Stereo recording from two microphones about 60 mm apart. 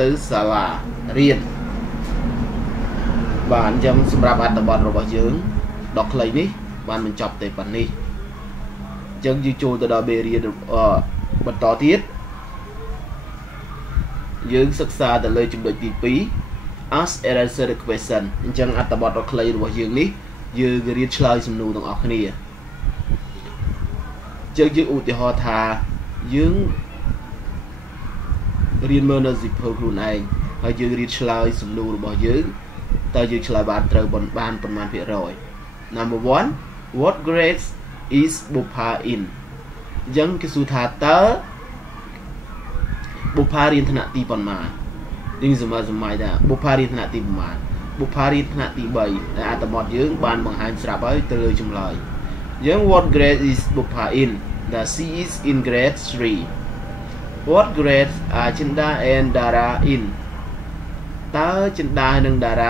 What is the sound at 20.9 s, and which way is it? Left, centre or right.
A man's voice, centre.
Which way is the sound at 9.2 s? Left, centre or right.
Centre.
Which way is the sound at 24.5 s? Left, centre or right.
Centre.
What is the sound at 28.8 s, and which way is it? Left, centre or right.
A man's voice, centre.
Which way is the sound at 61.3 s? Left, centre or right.
Centre.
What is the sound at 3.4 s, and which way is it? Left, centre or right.
Speech, centre.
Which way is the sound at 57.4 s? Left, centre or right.
Centre.